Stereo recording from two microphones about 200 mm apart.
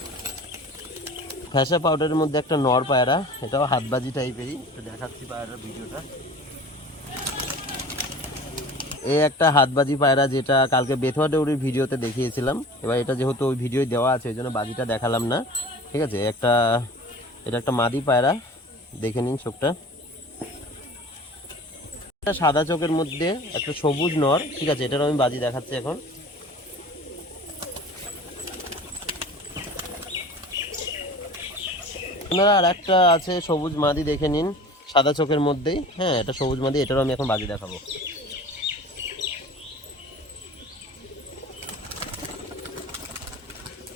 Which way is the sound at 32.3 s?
20° left (ahead or behind).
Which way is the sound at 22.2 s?
15° left (ahead or behind).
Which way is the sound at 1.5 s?
20° left (ahead or behind).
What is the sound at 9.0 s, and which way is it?
Speech, 10° left (ahead or behind).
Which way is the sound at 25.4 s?
10° left (ahead or behind).